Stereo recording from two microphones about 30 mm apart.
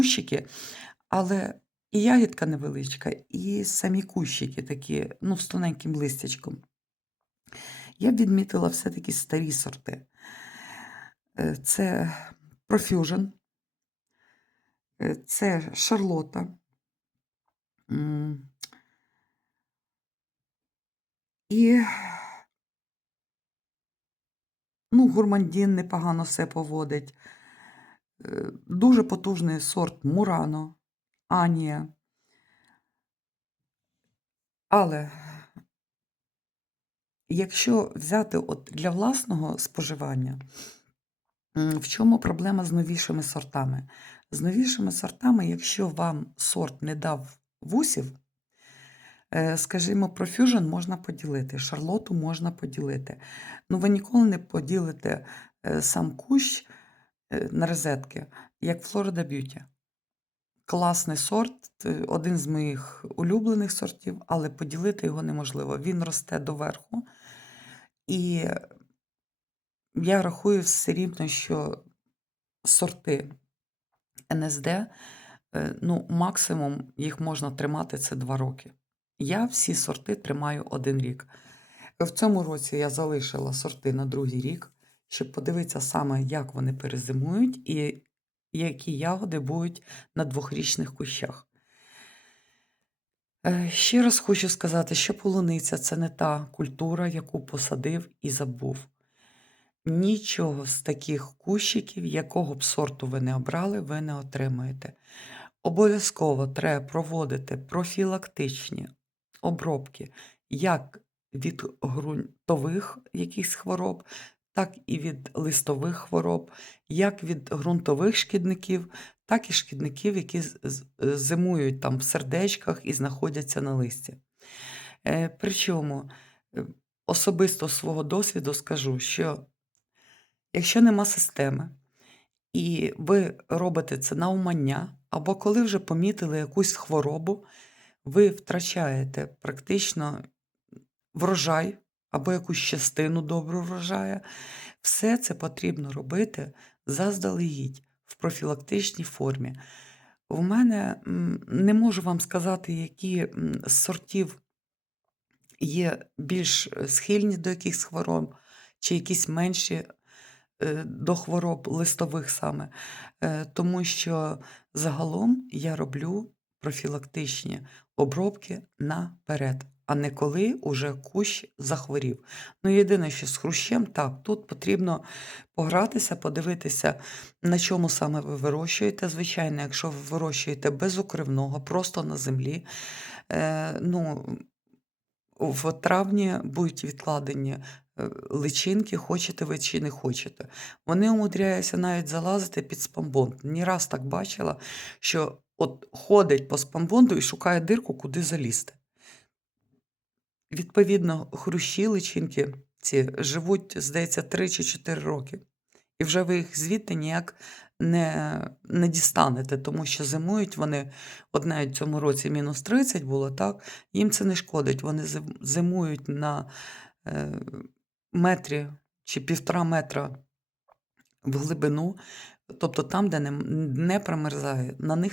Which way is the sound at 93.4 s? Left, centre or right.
Left.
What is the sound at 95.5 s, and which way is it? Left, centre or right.
Speech, centre.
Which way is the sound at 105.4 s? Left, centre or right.
Left.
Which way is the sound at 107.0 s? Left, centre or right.
Left.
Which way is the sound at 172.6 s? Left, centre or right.
Left.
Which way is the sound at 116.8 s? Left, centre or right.
Left.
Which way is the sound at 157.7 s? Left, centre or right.
Centre.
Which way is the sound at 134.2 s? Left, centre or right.
Centre.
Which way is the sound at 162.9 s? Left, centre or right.
Left.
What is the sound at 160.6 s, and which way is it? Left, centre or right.
Speech, left.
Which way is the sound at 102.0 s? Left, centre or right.
Left.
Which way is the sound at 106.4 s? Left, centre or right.
Left.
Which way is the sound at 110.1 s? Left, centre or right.
Left.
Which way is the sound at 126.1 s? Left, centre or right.
Left.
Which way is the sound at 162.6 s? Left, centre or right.
Left.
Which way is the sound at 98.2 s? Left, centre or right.
Left.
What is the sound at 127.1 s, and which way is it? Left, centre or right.
Speech, left.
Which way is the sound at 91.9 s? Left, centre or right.
Left.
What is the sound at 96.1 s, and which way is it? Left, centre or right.
Speech, left.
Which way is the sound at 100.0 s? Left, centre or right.
Left.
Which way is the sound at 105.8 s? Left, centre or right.
Centre.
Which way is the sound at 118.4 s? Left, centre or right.
Centre.